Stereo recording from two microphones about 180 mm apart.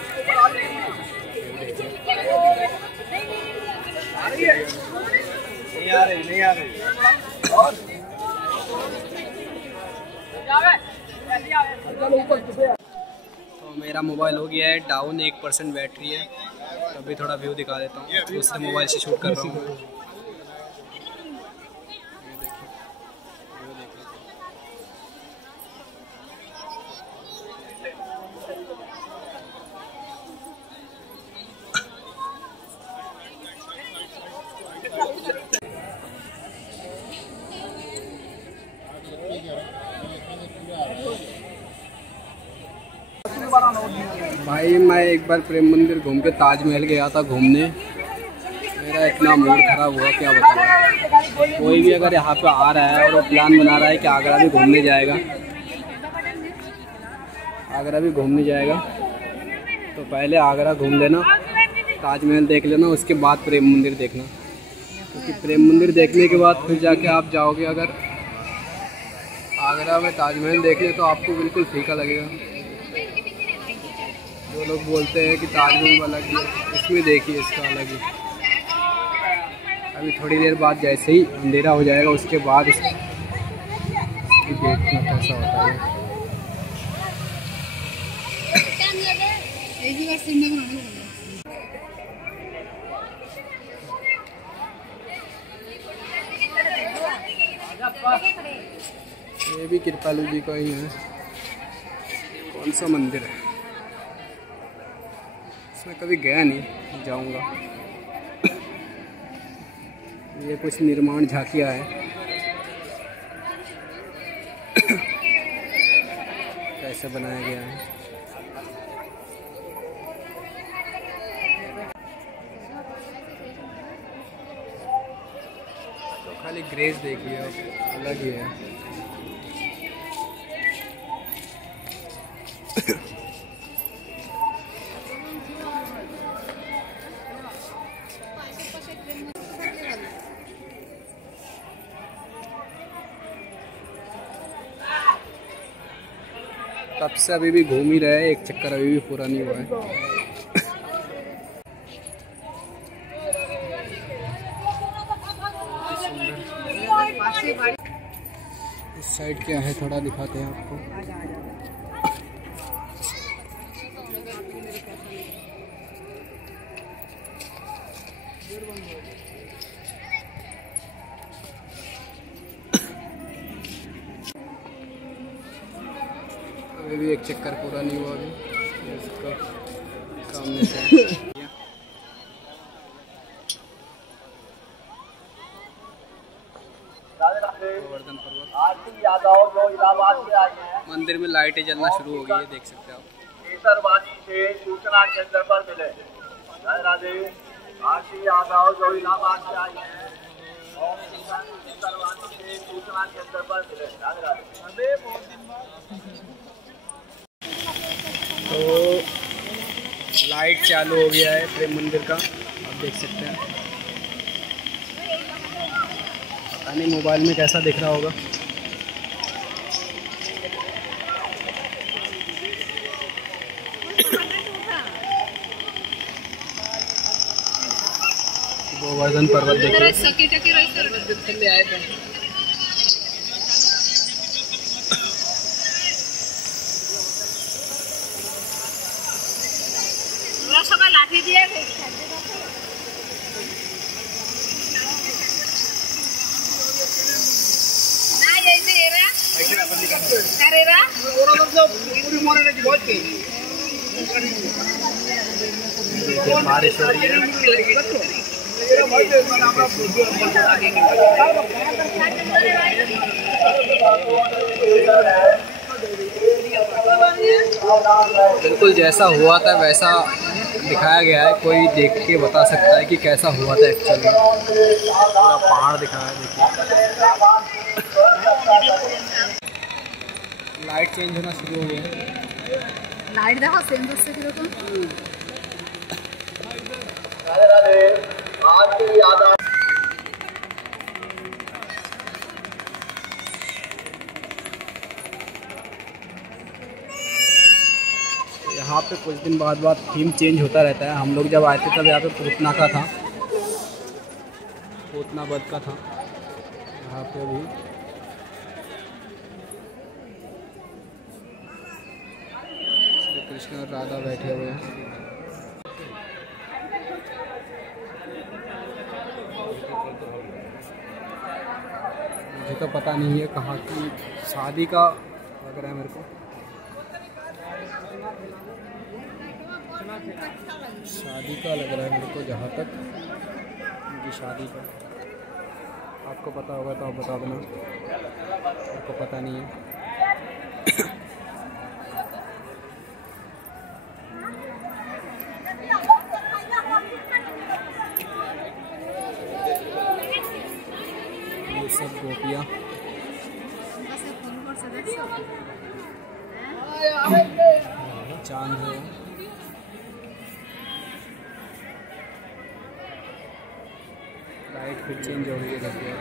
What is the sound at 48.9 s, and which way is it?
Speech, 30° right (ahead or behind).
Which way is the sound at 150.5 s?
15° right (ahead or behind).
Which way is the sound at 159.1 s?
30° right (ahead or behind).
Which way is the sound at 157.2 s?
25° left (ahead or behind).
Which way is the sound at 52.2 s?
30° right (ahead or behind).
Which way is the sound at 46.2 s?
20° right (ahead or behind).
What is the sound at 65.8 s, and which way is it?
A man's voice, 15° right (ahead or behind).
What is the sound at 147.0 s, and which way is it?
Speech, 15° right (ahead or behind).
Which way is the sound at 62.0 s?
15° right (ahead or behind).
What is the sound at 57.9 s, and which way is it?
Speech, 5° right (ahead or behind).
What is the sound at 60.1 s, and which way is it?
Speech, 10° right (ahead or behind).